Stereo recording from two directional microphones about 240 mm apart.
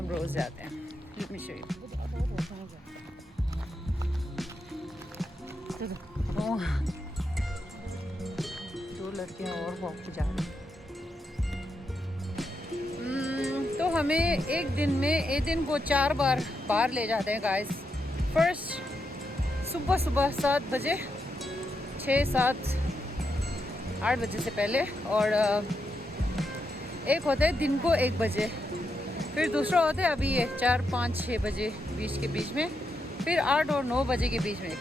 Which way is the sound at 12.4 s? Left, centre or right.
Centre.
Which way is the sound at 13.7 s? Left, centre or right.
Centre.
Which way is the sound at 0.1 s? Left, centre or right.
Centre.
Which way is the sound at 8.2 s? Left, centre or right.
Centre.